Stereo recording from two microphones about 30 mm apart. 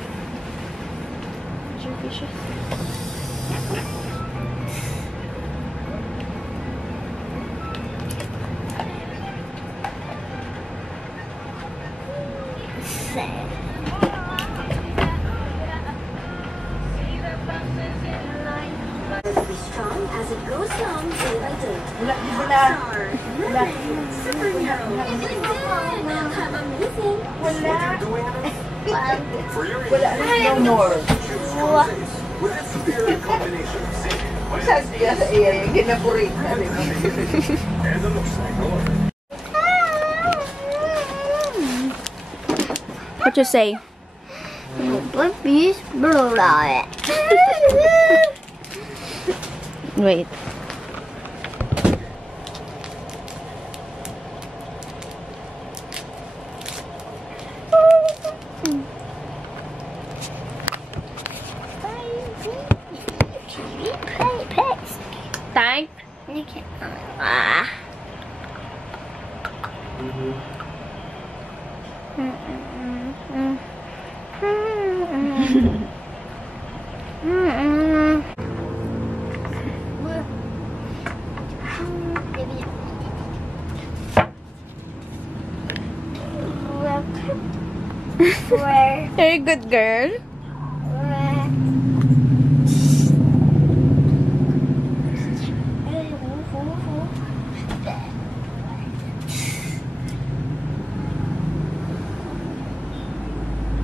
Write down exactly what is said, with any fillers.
Fishes. Be strong as it goes down day by day. Superhero. I'm amazing. For your no more. With its superior combination of singing, sabi niya sa iya yung ginapurit na rin. And the motorcycle. What you say? Wait. Time? You can't. Ah. Mm-hmm. Mm-mm. Mm-mm. Mm-mm. Very good girl.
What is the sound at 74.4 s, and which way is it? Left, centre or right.
Cat, centre.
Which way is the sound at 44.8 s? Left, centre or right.
Centre.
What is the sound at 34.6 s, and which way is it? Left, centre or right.
Speech, centre.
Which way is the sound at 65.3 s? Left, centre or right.
Right.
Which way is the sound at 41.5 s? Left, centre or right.
Centre.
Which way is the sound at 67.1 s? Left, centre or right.
Centre.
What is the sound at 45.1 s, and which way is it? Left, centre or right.
Speech, centre.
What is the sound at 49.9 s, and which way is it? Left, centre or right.
Speech, right.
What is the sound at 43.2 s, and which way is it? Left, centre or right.
Speech, centre.